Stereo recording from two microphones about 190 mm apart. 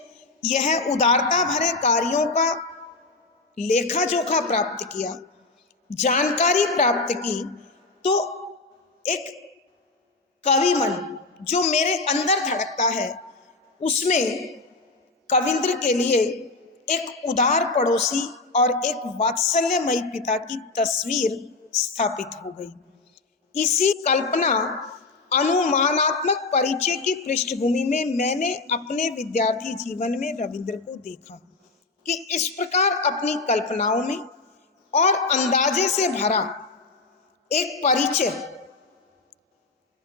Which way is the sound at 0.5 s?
35° left (ahead or behind).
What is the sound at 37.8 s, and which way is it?
A woman's voice, 40° left (ahead or behind).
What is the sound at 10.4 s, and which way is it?
A woman's voice, 35° left (ahead or behind).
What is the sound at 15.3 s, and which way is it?
A woman's voice, 35° left (ahead or behind).